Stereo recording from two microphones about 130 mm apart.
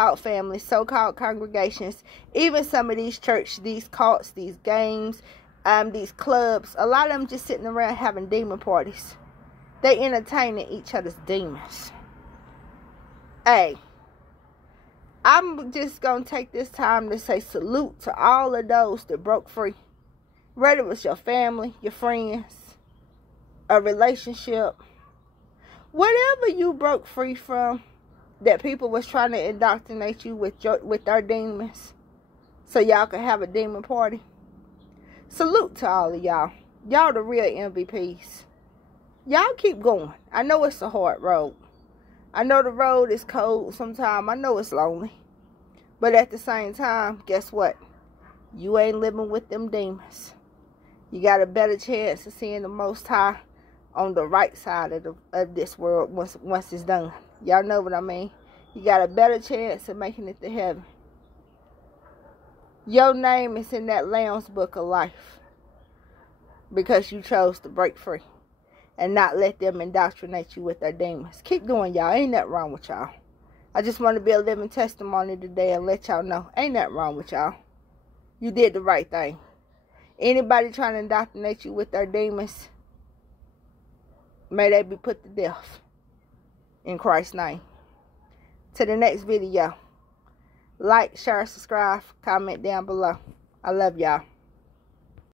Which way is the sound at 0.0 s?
35° right (ahead or behind).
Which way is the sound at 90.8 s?
30° right (ahead or behind).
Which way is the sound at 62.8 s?
35° right (ahead or behind).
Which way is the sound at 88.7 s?
30° right (ahead or behind).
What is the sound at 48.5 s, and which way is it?
Speech, 35° right (ahead or behind).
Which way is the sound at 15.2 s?
35° right (ahead or behind).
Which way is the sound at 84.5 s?
35° right (ahead or behind).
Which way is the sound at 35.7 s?
35° right (ahead or behind).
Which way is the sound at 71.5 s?
35° right (ahead or behind).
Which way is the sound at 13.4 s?
35° right (ahead or behind).